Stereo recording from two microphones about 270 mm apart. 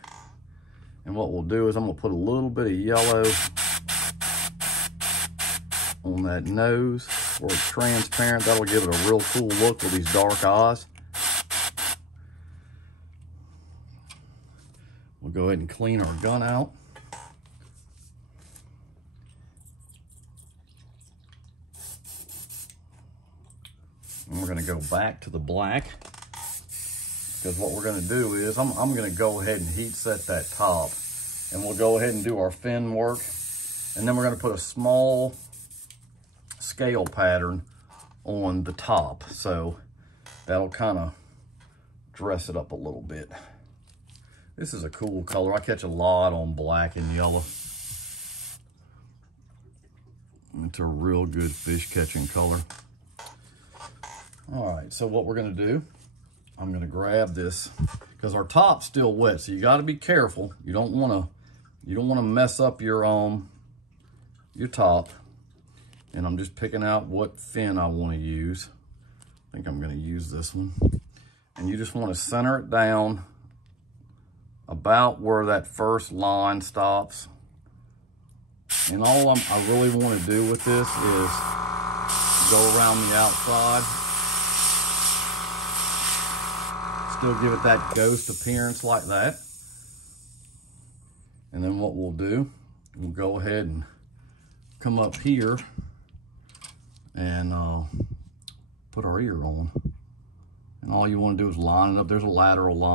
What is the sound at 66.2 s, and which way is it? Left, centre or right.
Speech, right.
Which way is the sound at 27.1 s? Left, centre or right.
Centre.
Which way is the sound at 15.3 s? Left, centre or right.
Right.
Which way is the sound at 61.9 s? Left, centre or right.
Right.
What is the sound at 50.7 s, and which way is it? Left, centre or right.
Speech, right.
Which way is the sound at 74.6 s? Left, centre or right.
Centre.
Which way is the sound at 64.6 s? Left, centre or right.
Centre.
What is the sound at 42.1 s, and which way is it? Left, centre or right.
A man's voice, centre.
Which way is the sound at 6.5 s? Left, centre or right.
Centre.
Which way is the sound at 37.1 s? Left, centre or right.
Centre.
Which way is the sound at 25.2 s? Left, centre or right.
Right.